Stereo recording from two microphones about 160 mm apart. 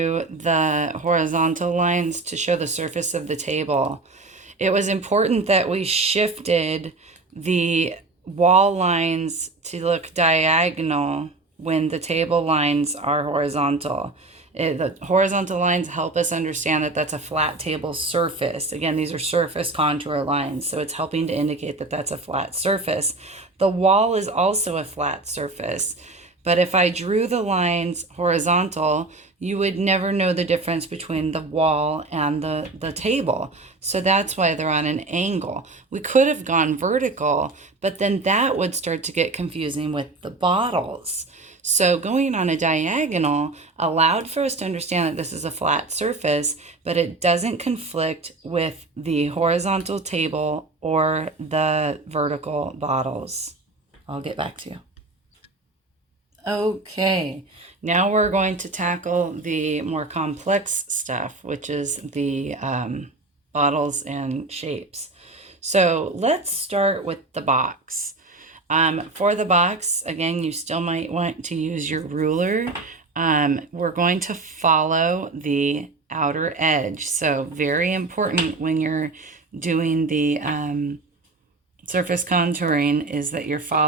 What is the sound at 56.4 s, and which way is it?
Speech, 20° right (ahead or behind).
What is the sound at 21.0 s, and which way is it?
Speech, 40° right (ahead or behind).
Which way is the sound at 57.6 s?
45° right (ahead or behind).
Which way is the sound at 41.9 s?
45° right (ahead or behind).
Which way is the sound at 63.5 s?
50° right (ahead or behind).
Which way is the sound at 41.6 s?
50° right (ahead or behind).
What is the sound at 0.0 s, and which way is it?
Speech, 45° right (ahead or behind).